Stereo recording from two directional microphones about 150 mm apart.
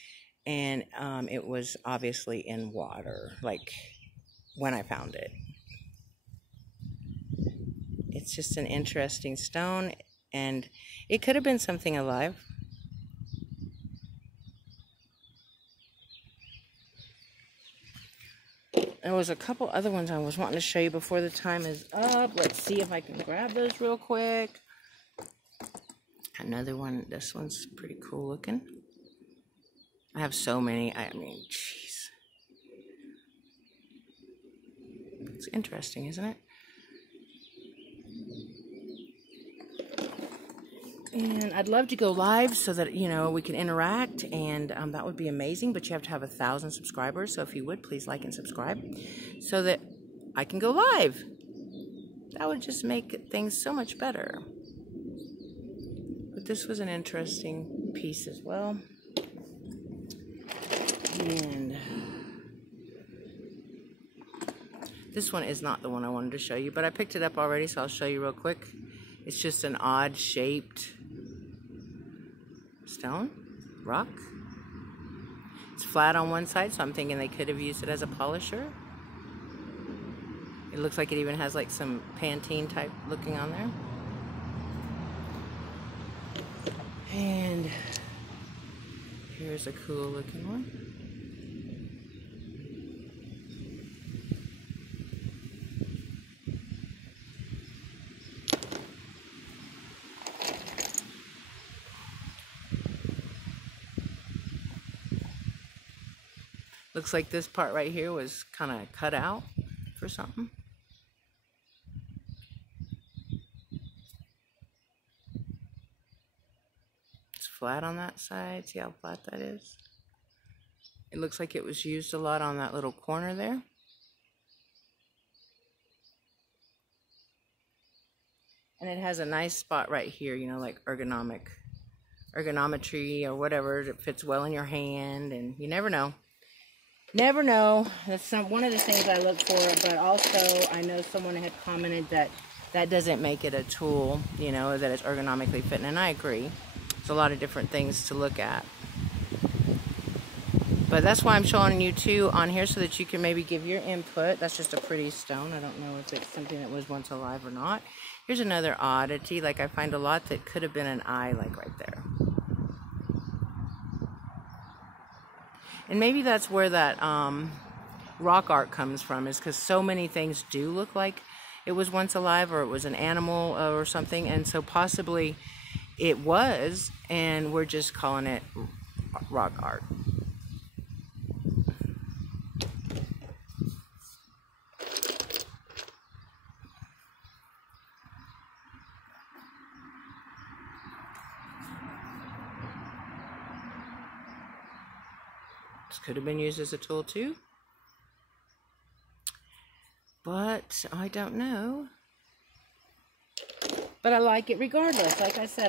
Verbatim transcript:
And um, it was obviously in water, like when I found it. It's just an interesting stone, and it could have been something alive. There was a couple other ones I was wanting to show you before the time is up. Let's see if I can grab those real quick. Another one. This one's pretty cool looking. I have so many. I mean, jeez. It's interesting, isn't it? And I'd love to go live so that, you know, we can interact, and um, that would be amazing, but you have to have a thousand subscribers, so if you would, please like and subscribe so that I can go live. That would just make things so much better. But this was an interesting piece as well. And this one is not the one I wanted to show you, but I picked it up already, so I'll show you real quick. It's just an odd shaped stone, rock. It's flat on one side, so I'm thinking they could have used it as a polisher. It looks like it even has like some Pantene type looking on there. And here's a cool looking one. Looks like this part right here was kind of cut out for something. It's flat on that side. See how flat that is? It looks like it was used a lot on that little corner there. And it has a nice spot right here, you know, like ergonomic, ergonometry or whatever. It fits well in your hand, and you never know. Never know. That's not one of the things I look for, but also I know someone had commented that that doesn't make it a tool, you know, that it's ergonomically fitting, and I agree. There's a lot of different things to look at. But that's why I'm showing you two on here, so that you can maybe give your input. That's just a pretty stone. I don't know if it's something that was once alive or not. Here's another oddity. Like, I find a lot that could have been an eye, like right there. And maybe that's where that um, rock art comes from, is because so many things do look like it was once alive, or it was an animal uh, or something, and so possibly it was, and we're just calling it rock art. Could have been used as a tool too, but I don't know. But I like it regardless. Like I said,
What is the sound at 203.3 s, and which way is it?
Speech, 40° right (ahead or behind).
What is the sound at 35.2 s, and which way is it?
Speech, 5° right (ahead or behind).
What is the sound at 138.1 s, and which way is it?
Speech, 60° right (ahead or behind).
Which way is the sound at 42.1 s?
25° right (ahead or behind).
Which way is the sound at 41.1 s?
80° right.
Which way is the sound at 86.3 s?
45° right (ahead or behind).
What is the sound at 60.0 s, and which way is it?
Sewing machine, 60° right (ahead or behind).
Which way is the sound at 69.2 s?
10° right (ahead or behind).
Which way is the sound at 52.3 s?
15° right (ahead or behind).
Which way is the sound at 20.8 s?
15° right (ahead or behind).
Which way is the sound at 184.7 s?
70° right (ahead or behind).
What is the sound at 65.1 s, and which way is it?
Speech, 10° right (ahead or behind).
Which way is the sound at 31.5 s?
Centre (ahead or behind).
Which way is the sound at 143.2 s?
30° right (ahead or behind).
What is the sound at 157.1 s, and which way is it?
Speech, 25° right (ahead or behind).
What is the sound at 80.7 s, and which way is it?
Speech, 10° right (ahead or behind).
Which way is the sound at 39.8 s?
40° right (ahead or behind).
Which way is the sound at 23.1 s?
80° right.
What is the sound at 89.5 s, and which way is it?
Speech, 10° right (ahead or behind).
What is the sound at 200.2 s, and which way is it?
Speech, 10° right (ahead or behind).